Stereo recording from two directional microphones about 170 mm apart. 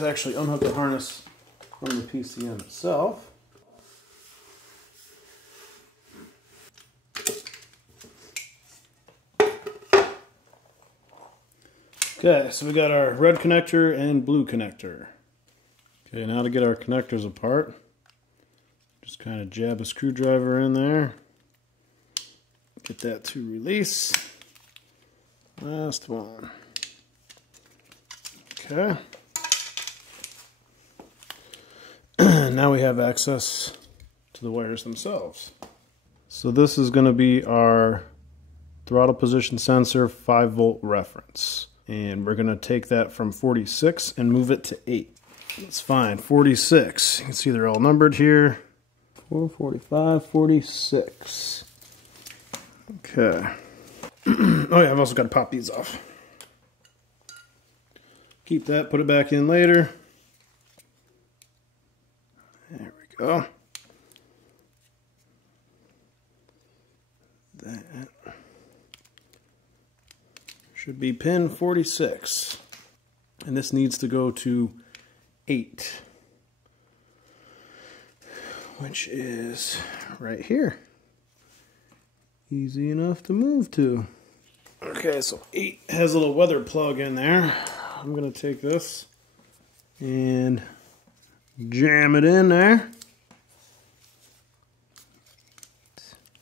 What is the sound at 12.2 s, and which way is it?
Speech, 30° left (ahead or behind).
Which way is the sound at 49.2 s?
25° left (ahead or behind).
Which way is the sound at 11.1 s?
35° left (ahead or behind).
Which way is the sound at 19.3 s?
45° left (ahead or behind).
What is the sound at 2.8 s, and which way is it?
Speech, 15° left (ahead or behind).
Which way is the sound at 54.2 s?
40° left (ahead or behind).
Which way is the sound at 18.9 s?
45° left (ahead or behind).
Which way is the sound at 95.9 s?
60° left (ahead or behind).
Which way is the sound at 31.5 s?
40° left (ahead or behind).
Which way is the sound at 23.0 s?
45° left (ahead or behind).